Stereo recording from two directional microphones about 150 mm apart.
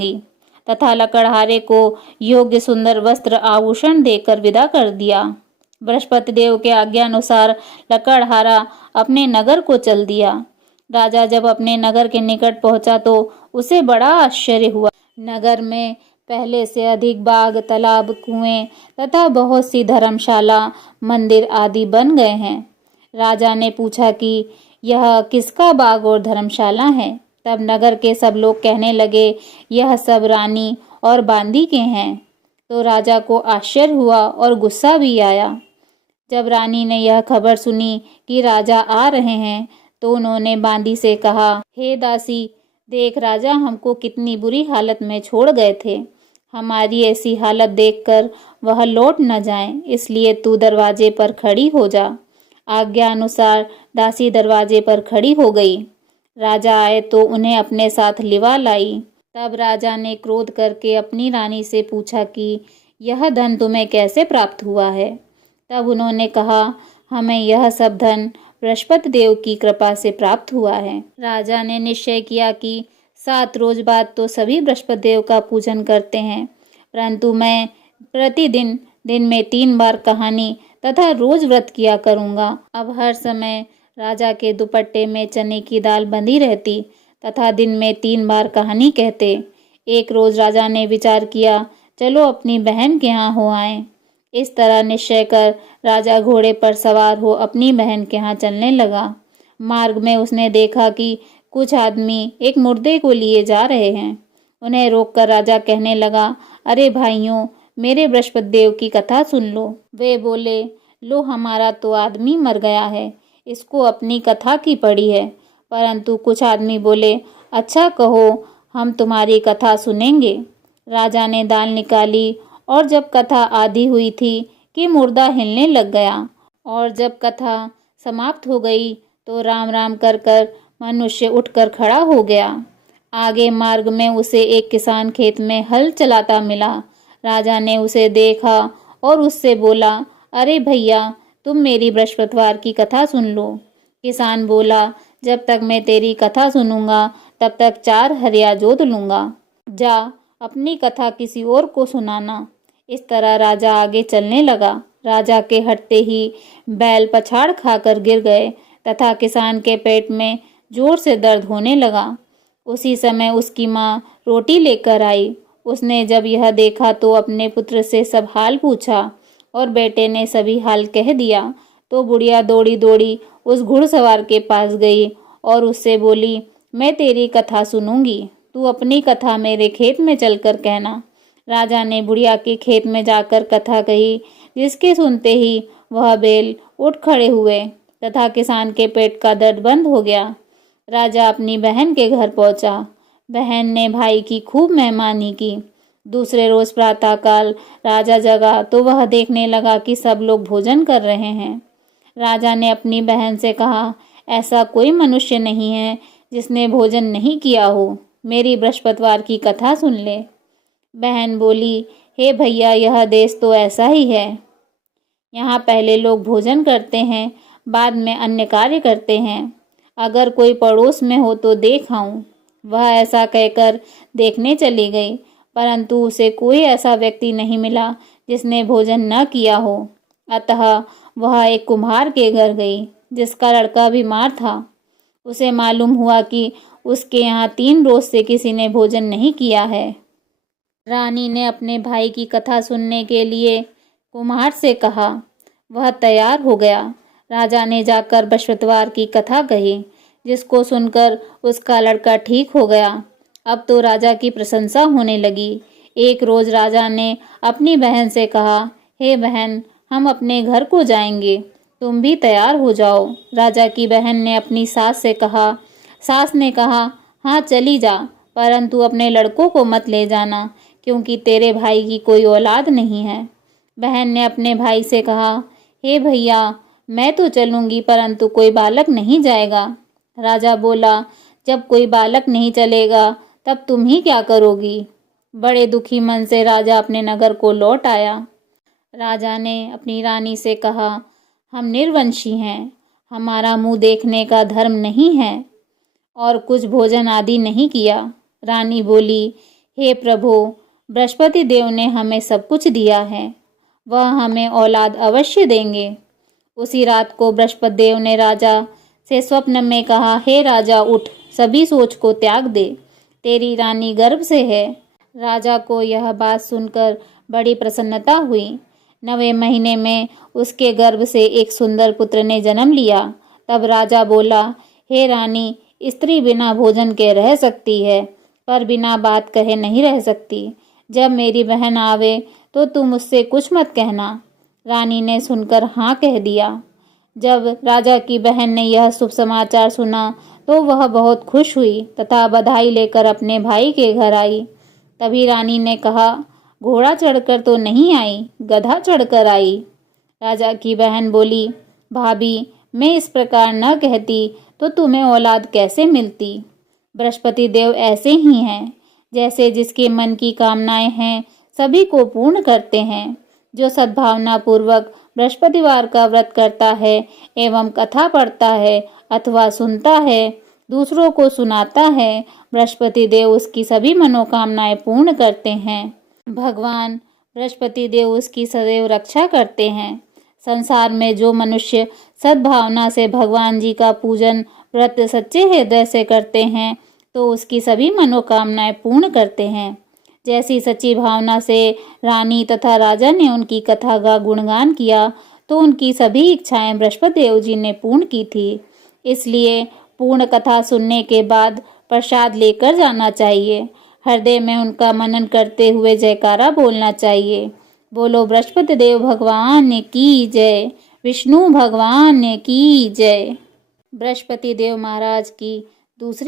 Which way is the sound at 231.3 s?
40° right (ahead or behind).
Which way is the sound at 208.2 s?
40° right (ahead or behind).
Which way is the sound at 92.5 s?
45° right (ahead or behind).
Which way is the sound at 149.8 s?
40° right (ahead or behind).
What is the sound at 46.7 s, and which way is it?
A woman's voice, 40° right (ahead or behind).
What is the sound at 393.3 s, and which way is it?
A woman's voice, 35° right (ahead or behind).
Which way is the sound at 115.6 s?
35° right (ahead or behind).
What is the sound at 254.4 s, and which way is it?
A woman's voice, 40° right (ahead or behind).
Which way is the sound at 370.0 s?
35° right (ahead or behind).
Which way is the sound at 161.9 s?
40° right (ahead or behind).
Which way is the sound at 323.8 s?
35° right (ahead or behind).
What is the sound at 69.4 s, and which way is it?
A woman's voice, 40° right (ahead or behind).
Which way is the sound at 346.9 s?
35° right (ahead or behind).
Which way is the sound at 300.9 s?
40° right (ahead or behind).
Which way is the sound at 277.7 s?
35° right (ahead or behind).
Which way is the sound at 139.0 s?
35° right (ahead or behind).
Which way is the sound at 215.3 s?
40° right (ahead or behind).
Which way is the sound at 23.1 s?
35° right (ahead or behind).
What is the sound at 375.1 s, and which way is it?
Speech, 35° right (ahead or behind).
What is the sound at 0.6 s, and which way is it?
Speech, 40° right (ahead or behind).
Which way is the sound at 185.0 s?
40° right (ahead or behind).